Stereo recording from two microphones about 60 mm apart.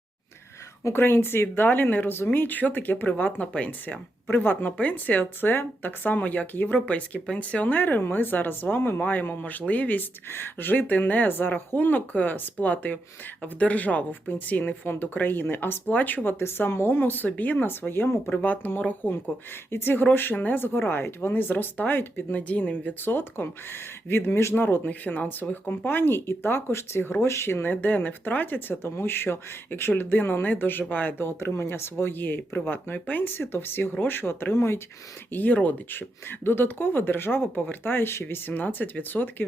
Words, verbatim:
Українці і далі не розуміють, що таке приватна пенсія. Приватна пенсія – це так само, як європейські пенсіонери. Ми зараз з вами маємо можливість жити не за рахунок сплати в державу, в Пенсійний фонд України, а сплачувати самому собі на своєму приватному рахунку. І ці гроші не згорають, вони зростають під надійним відсотком від міжнародних фінансових компаній, і також ці гроші ніде не втратяться, тому що якщо людина не доживає до отримання своєї приватної пенсії, то всі гроші отримують її родичі. Додатково держава повертає ще вісімнадцять відсотків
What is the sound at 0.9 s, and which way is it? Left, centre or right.
Speech, left.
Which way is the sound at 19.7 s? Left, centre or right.
Left.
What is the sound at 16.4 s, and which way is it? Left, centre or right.
Speech, left.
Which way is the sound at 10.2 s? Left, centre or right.
Left.